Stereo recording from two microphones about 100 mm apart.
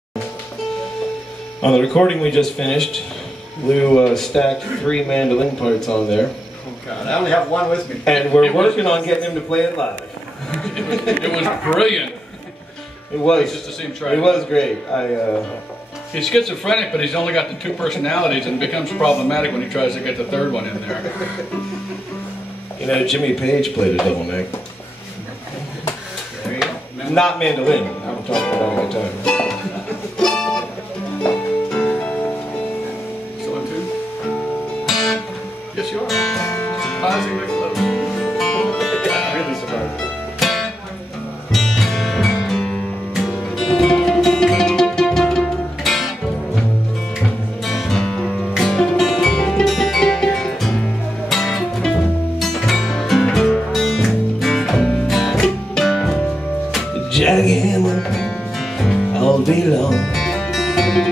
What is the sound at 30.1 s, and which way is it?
Music, 5° left (ahead or behind).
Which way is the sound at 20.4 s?
5° left (ahead or behind).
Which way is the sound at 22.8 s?
5° left (ahead or behind).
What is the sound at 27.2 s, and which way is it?
Speech, 5° left (ahead or behind).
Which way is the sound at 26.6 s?
5° right (ahead or behind).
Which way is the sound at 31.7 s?
10° left (ahead or behind).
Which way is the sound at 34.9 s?
Centre (ahead or behind).